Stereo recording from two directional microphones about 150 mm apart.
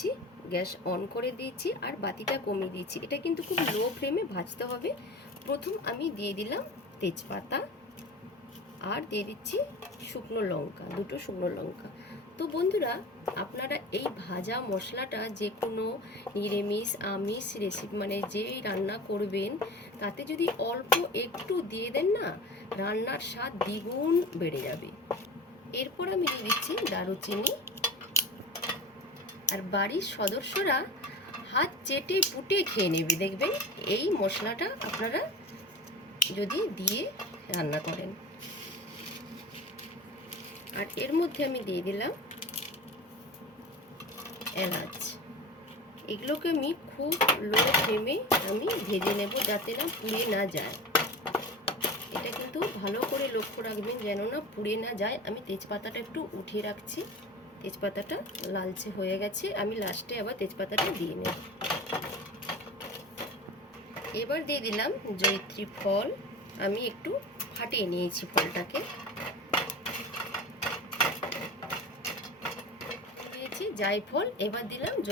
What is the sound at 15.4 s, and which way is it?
Speech, 90° left.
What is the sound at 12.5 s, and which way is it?
Speech, 90° left.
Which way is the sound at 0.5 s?
90° left.